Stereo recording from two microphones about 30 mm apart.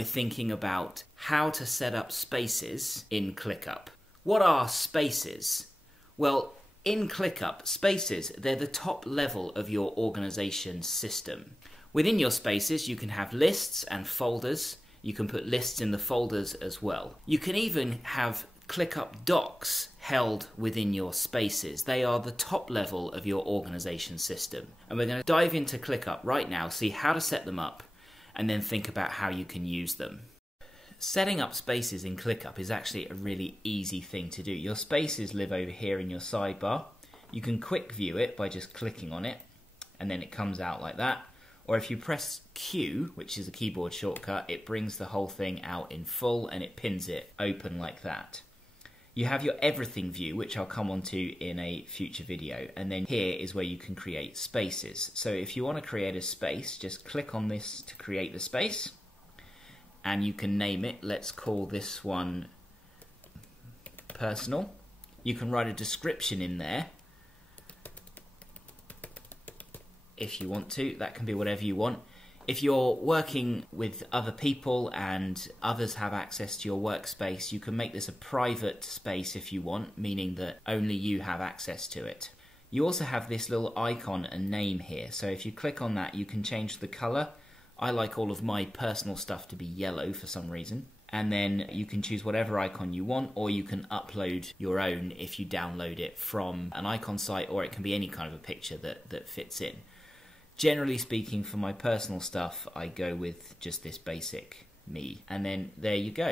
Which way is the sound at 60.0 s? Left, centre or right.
Centre.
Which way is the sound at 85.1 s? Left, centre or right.
Centre.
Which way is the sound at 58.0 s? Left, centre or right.
Centre.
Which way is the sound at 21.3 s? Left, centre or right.
Centre.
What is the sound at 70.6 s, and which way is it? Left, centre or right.
Speech, centre.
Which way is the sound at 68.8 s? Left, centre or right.
Left.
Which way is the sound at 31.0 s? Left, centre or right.
Centre.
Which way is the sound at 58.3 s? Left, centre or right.
Left.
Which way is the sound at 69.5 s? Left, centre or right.
Left.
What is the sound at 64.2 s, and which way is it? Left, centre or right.
Speech, centre.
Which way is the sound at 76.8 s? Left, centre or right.
Centre.